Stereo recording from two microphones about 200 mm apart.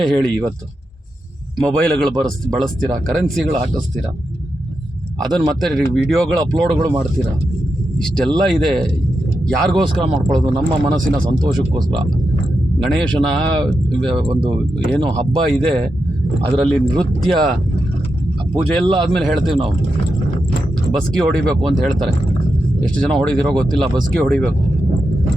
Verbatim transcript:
ಹೇಳಿ, ಇವತ್ತು ಮೊಬೈಲ್ಗಳು ಬರಸ್ ಬಳಸ್ತೀರಾ, ಕರೆನ್ಸಿಗಳು ಹಾಕಿಸ್ತೀರಾ, ಅದನ್ನು ಮತ್ತೆ ವಿಡಿಯೋಗಳು ಅಪ್ಲೋಡ್ಗಳು ಮಾಡ್ತೀರಾ. ಇಷ್ಟೆಲ್ಲ ಇದೆ. ಯಾರಿಗೋಸ್ಕರ ಮಾಡ್ಕೊಳ್ಳೋದು? ನಮ್ಮ ಮನಸ್ಸಿನ ಸಂತೋಷಕ್ಕೋಸ್ಕರ. ಗಣೇಶನ ಒಂದು ಏನು ಹಬ್ಬ ಇದೆ, ಅದರಲ್ಲಿ ನೃತ್ಯ ಪೂಜೆ ಎಲ್ಲ ಆದಮೇಲೆ ಹೇಳ್ತೀವಿ ನಾವು, ಬಸ್ಕಿ ಹೊಡಿಬೇಕು ಅಂತ ಹೇಳ್ತಾರೆ. ಎಷ್ಟು ಜನ ಹೊಡಿದಿರೋ ಗೊತ್ತಿಲ್ಲ, ಬಸ್ಕಿ ಹೊಡಿಬೇಕು.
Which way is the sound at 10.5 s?
20° right (ahead or behind).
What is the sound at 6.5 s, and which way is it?
Speech, 20° right (ahead or behind).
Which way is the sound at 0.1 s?
20° right (ahead or behind).